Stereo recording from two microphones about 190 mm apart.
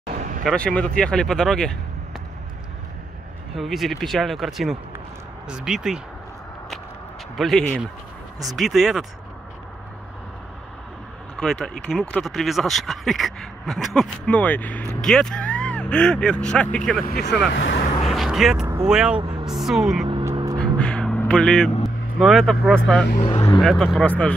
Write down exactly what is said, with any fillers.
Короче, мы тут ехали по дороге и увидели печальную картину. Сбитый, блин, сбитый этот какой-то, и к нему кто-то привязал шарик надувной. Get, и на шарике написано Get well soon. Блин, ну это просто, это просто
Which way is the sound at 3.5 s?
Centre (ahead or behind).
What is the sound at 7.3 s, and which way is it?
Speech, centre (ahead or behind).